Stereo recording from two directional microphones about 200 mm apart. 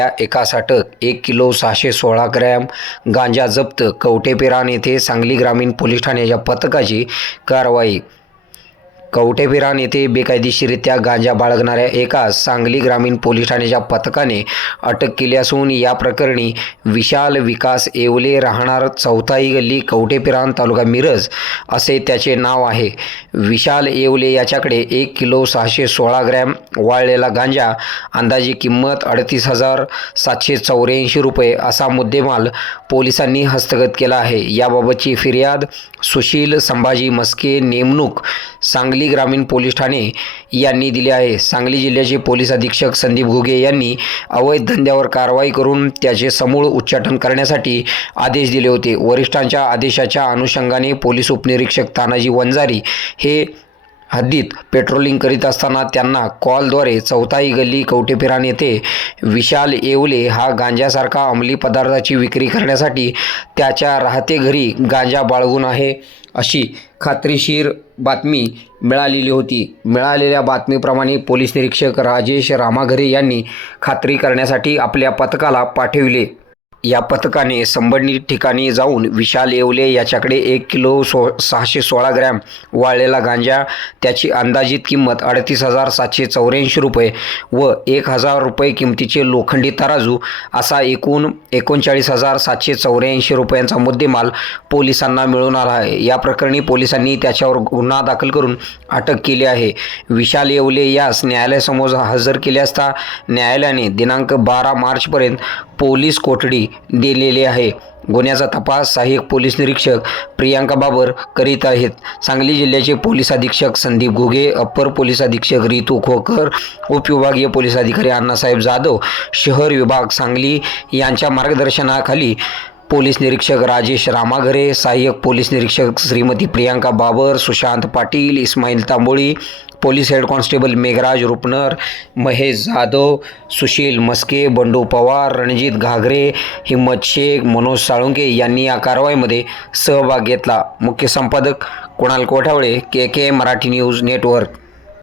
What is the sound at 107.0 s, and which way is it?
Speech, 60° left (ahead or behind).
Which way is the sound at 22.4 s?
45° left (ahead or behind).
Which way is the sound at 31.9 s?
20° left (ahead or behind).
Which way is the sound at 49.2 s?
45° left (ahead or behind).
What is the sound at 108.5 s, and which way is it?
Speech, 25° left (ahead or behind).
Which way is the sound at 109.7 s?
55° left (ahead or behind).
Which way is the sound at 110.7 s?
25° left (ahead or behind).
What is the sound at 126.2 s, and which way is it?
Speech, 20° left (ahead or behind).